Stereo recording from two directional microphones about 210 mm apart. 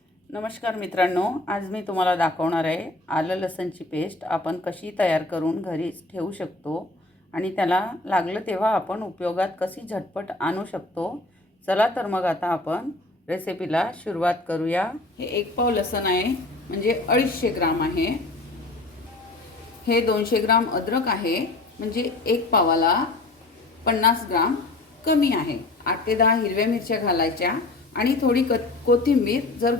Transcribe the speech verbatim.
नमस्कार मित्रांनो, आज मी तुम्हाला दाखवणार आहे आलं लसणची पेस्ट आपण कशी तयार करून घरीच ठेवू शकतो आणि त्याला लागलं तेव्हा आपण उपयोगात कशी झटपट आणू शकतो। चला तर मग आता आपण रेसिपीला सुरुवात करूया। हे एक पाव लसण आहे म्हणजे अडीचशे ग्राम आहे। हे दोनशे ग्राम अद्रक आहे म्हणजे एक पावाला पन्नास ग्राम कमी आहे। आठ ते दहा हिरव्या मिरच्या घालायच्या आणि थोडी कोथिंबीर जर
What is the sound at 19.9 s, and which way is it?
A woman's voice, 45° left (ahead or behind).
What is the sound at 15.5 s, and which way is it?
A woman's voice, 45° left (ahead or behind).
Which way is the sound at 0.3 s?
5° left (ahead or behind).